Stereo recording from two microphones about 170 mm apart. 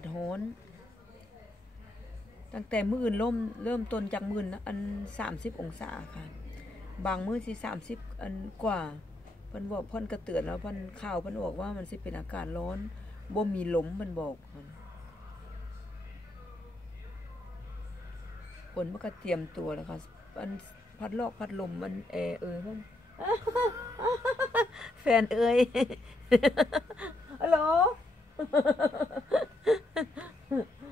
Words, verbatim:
โหนตั้งแต่มื้ออื่นเริ่มเริ่มต้นจากมื้ออันสามสิบองศาค่ะบางมื้อสิสามสิบอันกว่าเพิ่นบอกเพิ่นก็เตือนแล้วเพิ่นข่าวเพิ่นบอกว่ามันสิเป็นอากาศร้อนบ่มีลมเพิ่นบอกฝนมันก็เตรียมตัวแล้วค่ะอันพัดลอกพัดลมมันแอร์เอ้ยเพิ่นแฟนเอ้ยฮัลโหล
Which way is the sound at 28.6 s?
10° left (ahead or behind).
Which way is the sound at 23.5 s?
15° right (ahead or behind).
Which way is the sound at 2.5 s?
5° left (ahead or behind).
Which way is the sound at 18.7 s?
5° left (ahead or behind).